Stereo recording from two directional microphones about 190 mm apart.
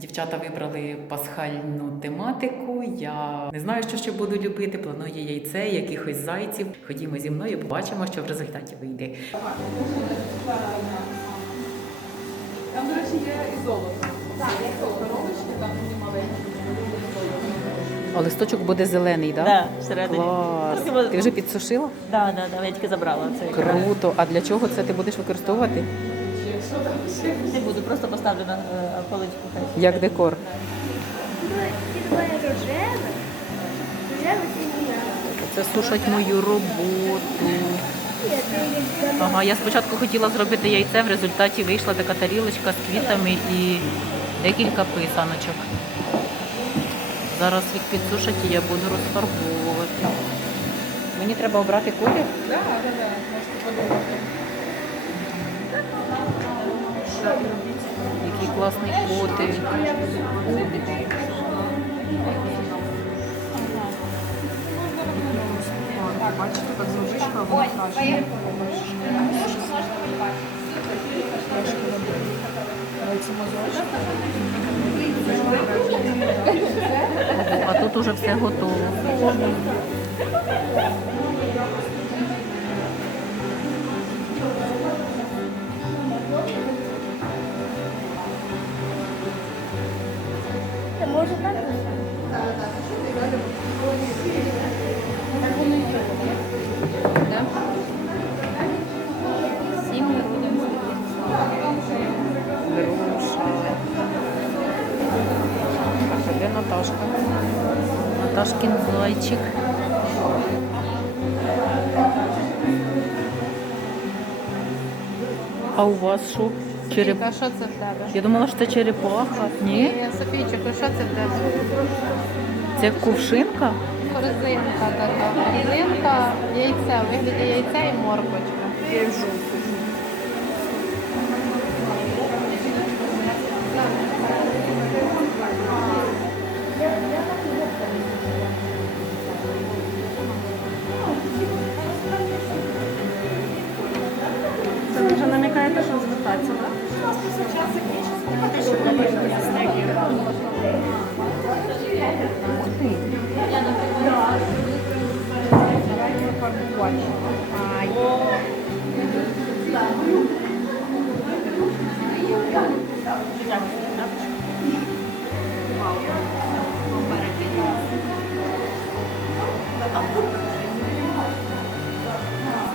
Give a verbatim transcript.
Дівчата вибрали пасхальну тематику. Я не знаю, що ще буду любити. Планую яйце, якихось зайців. Ходімо зі мною, побачимо, що в результаті вийде. Там, до речі, є і золото. Так, є коробочки, там такі маленькі. А листочок буде зелений, так? Так, всередині. Клас. Ти вже підсушила? Так, так, так, я тільки забрала. Круто. А для чого це ти будеш використовувати? Не буду, просто поставлю на поличку. Як декор? Це сушать мою роботу. Ага, я спочатку хотіла зробити яйце, в результаті вийшла така тарілочка з квітами і декілька писаночок. Зараз їх підсушать і я буду розфарбовувати. Мені треба обрати колір? Так, так, так, можете подумати. Який класний котик. Бачите, як звучишка вона краще. А тут уже все готово. Це може так? Де Наташка? Наташкин зайчик. А у вас що? Череп... А що це в тебе? Я думала, що це черепаха. Ні? Ні, Софійчик, а що це в тебе? Це кувшинка? Корзинка така. Корзинка, яйця. Виглядає яйця і морквочка. І жовтий. Це ви вже намікаєте, що звертатися, так? Ух ти!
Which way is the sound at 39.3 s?
5° left (ahead or behind).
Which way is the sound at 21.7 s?
5° left (ahead or behind).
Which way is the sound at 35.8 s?
20° left (ahead or behind).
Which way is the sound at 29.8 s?
10° left (ahead or behind).